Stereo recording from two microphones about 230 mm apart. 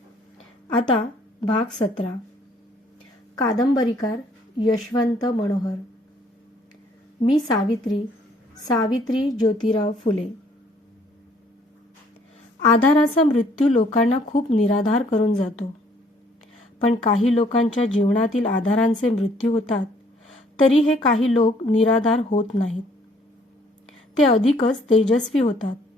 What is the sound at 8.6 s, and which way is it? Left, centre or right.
A woman's voice, centre.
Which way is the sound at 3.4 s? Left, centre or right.
Centre.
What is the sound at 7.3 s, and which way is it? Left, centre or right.
Speech, centre.